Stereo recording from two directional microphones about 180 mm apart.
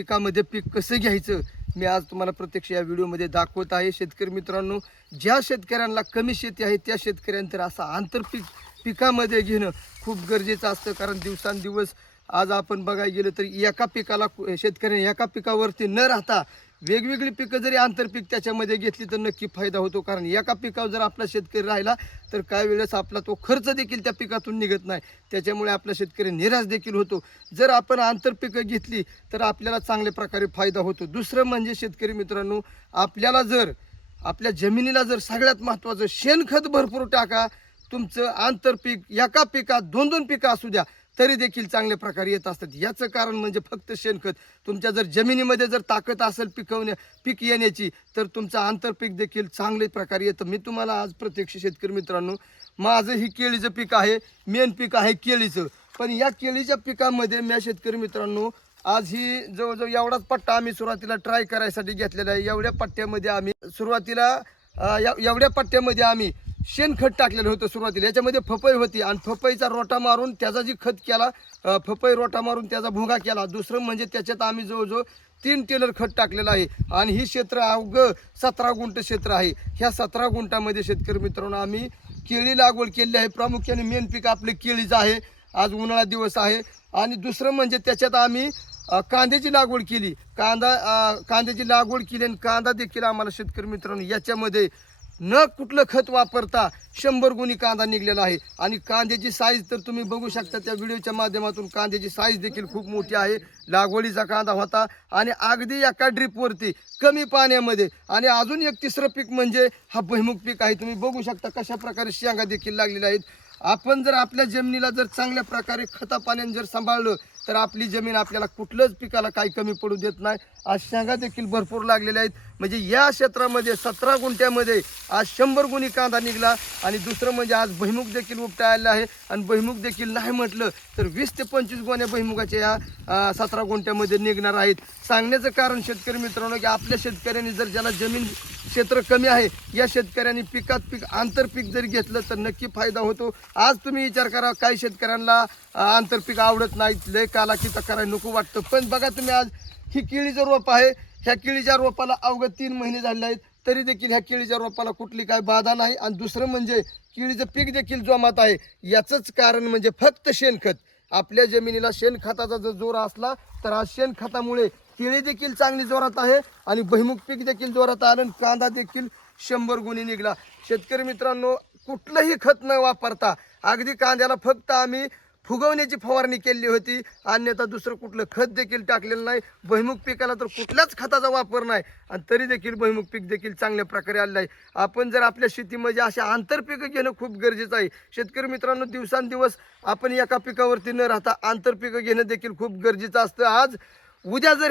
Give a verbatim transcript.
पिकामध्ये पीक कसं घ्यायचं मी आज तुम्हाला प्रत्यक्ष या व्हिडिओमध्ये दाखवत आहे। शेतकरी मित्रांनो, ज्या शेतकऱ्यांना कमी शेती आहे त्या शेतकऱ्यांतर असं आंतरपीक पिकामध्ये घेणं खूप गरजेचं असतं, कारण दिवसांदिवस आज आपण बघायला गेलं तर एका पिकाला शेतकऱ्यांनी एका पिकावरती न राहता वेगवेगळी पिकं जरी आंतरपीक त्याच्यामध्ये घेतली तर नक्की फायदा होतो। कारण एका पिकावर जर आपला शेतकरी राहिला तर काही वेळेस आपला तो खर्च देखील त्या पिकातून निघत नाही, त्याच्यामुळे आपला शेतकरी निराश देखील होतो। जर आपण आंतरपिकं घेतली तर आपल्याला चांगल्या प्रकारे फायदा होतो। दुसरं म्हणजे शेतकरी मित्रांनो, आपल्याला जर आपल्या जमिनीला जर सगळ्यात महत्त्वाचं शेणखत भरपूर टाका, तुमचं आंतरपीक एका पिकात दोन दोन पिकं असू द्या तरी देखील चांगल्या प्रकारे येत असतात। याचं कारण म्हणजे फक्त शेणखत। तुमच्या जर जमिनीमध्ये जर ताकद असेल पिकवण्या पीक येण्याची तर तुमचं आंतरपीक देखील चांगल्या प्रकारे येतं। मी तुम्हाला आज प्रत्यक्ष शेतकरी मित्रांनो, माझं ही केळीचं पीक आहे, मेन पीक आहे केळीचं, पण या केळीच्या पिकामध्ये मी शेतकरी मित्रांनो आज ही जवळजवळ एवढाच पट्टा आम्ही सुरुवातीला ट्राय करायसाठी घेतलेला आहे। एवढ्या पट्ट्यामध्ये आम्ही सुरुवातीला एवढ्या पट्ट्यामध्ये आम्ही शेणखत टाकलेलं होतं सुरुवातीला। याच्यामध्ये फपई होती आणि फपईचा रोटा मारून त्याचा जी खत केला, फपई रोटा मारून त्याचा भुगा केला। दुसरं म्हणजे त्याच्यात आम्ही जवळजवळ तीन टेलर खत टाकलेलं आहे आणि ही क्षेत्र अवघं सतरा गुंठ क्षेत्र आहे। ह्या सतरा गुंठामध्ये शेतकरी मित्रांनो आम्ही केळी लागवड केलेली आहे। प्रामुख्याने मेन पीक आपले केळीचं आहे, आज उन्हाळा दिवस आहे। आणि दुसरं म्हणजे त्याच्यात आम्ही कांद्याची लागवड केली, कांदा कांद्याची लागवड केली आणि कांदा देखील आम्हाला शेतकरी मित्रांनो याच्यामध्ये न कुठलं खत वापरता शंभर गुणी कांदा निघलेला आहे। आणि कांद्याची साईज तर तुम्ही बघू शकता त्या व्हिडिओच्या माध्यमातून, कांद्याची साईज देखील खूप मोठी आहे। लागवडीचा कांदा होता आणि अगदी एका ड्रिपवरती कमी पाण्यामध्ये। आणि अजून एक तिसरं पीक म्हणजे हा भुईमुग पीक आहे। तुम्ही बघू शकता कशा प्रकारे शेंगा देखील लागलेल्या आहेत। आपण जर आपल्या जमिनीला जर चांगल्या प्रकारे खता पाण्याने जर सांभाळलं तर आपली जमीन आपल्याला कुठल्याच पिकाला काही कमी पडू देत नाही। आज शेंगा देखील भरपूर लागलेल्या आहेत, म्हणजे या क्षेत्रामध्ये सतरा गुंठ्यामध्ये आज शंभर गुणी कांदा निघला। आणि दुसरं म्हणजे आज भुईमुग देखील उपटायला आहे आणि भुईमुग देखील नाही म्हटलं तर वीस ते पंचवीस गोण्या भुईमुगाच्या या सतरा गुंठ्यामध्ये निघणार आहेत। सांगण्याचं कारण शेतकरी मित्रांनो की आपल्या शेतकऱ्यांनी जर ज्याला जमीन क्षेत्र कमी आहे या शेतकऱ्यांनी पिकात पीक आंतरपीक जर घेतलं तर नक्की फायदा होतो। आज तुम्ही विचार करा, काही शेतकऱ्यांना आंतरपीक आवडत नाहीत, लय कालाकीचा करायला नको वाटतं, पण बघा तुम्ही आज ही केळीचं रोप आहे, ह्या केळीच्या रोपाला अवघं तीन महिने झाले आहेत तरी देखील ह्या केळीच्या रोपाला कुठली काय बाधा नाही। आणि दुसरं म्हणजे केळीचं पीक देखील जोमात आहे। याचंच कारण म्हणजे फक्त शेणखत। आपल्या जमिनीला शेणखताचा जर जोर असला तर आज शेणखतामुळे केळी देखील चांगली जोरात आहे आणि भुईमुग पीक देखील जोरात आलं आणि कांदा देखील शंभर गुणी निघला। शेतकरी मित्रांनो, कुठलंही खत न वापरता अगदी कांद्याला फक्त आम्ही फुगवण्याची फवारणी केली होती, अन्यथा दुसरं कुठलं खत देखील टाकलेलं नाही। भुईमुग पिकाला तर कुठल्याच खताचा वापर नाही आणि तरी देखील भुईमुग पीक देखील चांगल्या प्रकारे आलेलं आहे। आपण जर आपल्या शेतीमध्ये अशा आंतरपिकं घेणं खूप गरजेचं आहे। शेतकरी मित्रांनो, दिवसांदिवस आपण एका पिकावरती न राहता आंतरपिकं घेणं देखील खूप गरजेचं असतं। आज उद्या जर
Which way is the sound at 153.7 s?
20° left (ahead or behind).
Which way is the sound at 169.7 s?
20° left (ahead or behind).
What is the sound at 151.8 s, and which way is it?
Speech, centre (ahead or behind).